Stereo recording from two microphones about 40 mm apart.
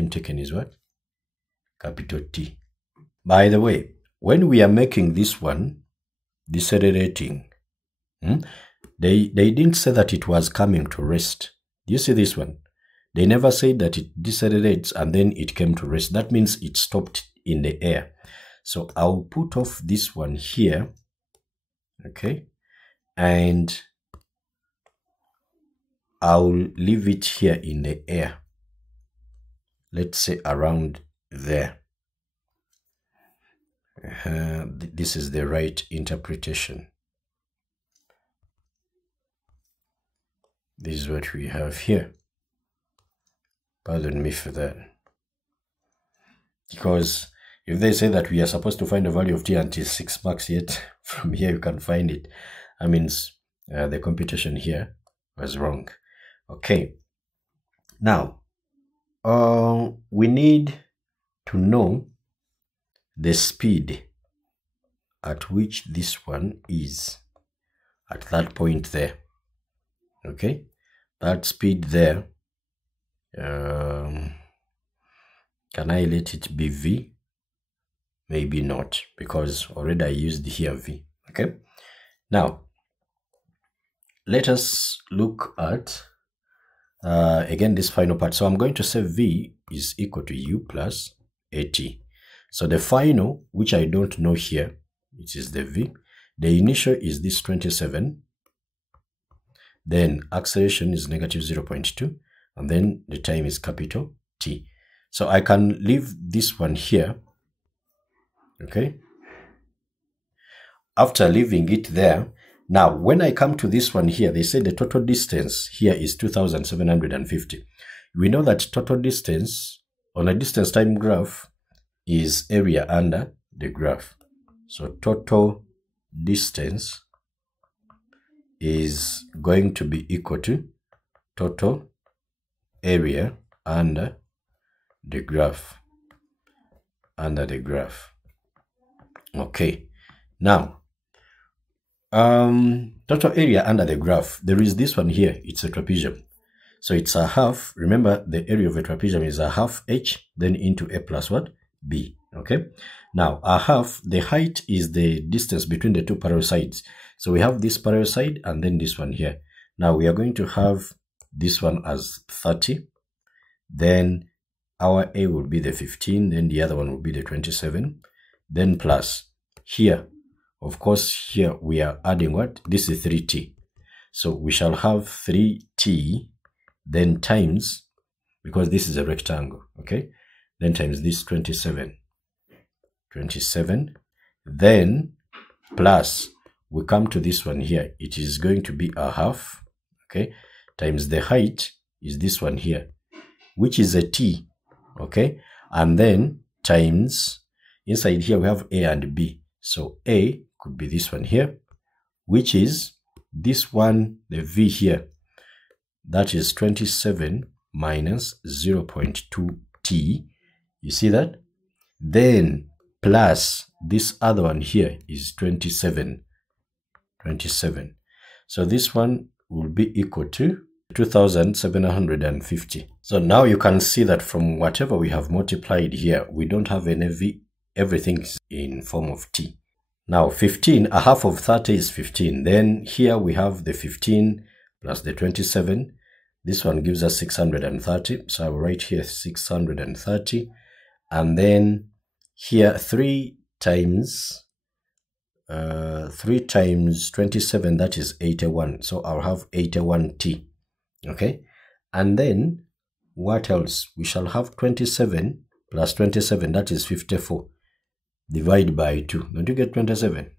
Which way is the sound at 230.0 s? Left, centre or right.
Left.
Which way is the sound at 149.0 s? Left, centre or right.
Left.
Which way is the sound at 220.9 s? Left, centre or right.
Centre.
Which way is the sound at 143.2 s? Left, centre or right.
Centre.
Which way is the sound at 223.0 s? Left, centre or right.
Centre.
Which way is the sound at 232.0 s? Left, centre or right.
Left.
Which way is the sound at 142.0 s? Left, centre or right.
Left.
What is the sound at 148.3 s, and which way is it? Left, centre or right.
Speech, centre.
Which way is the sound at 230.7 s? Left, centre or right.
Centre.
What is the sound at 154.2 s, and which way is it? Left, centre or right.
Speech, centre.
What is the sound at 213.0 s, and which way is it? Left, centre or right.
Speech, centre.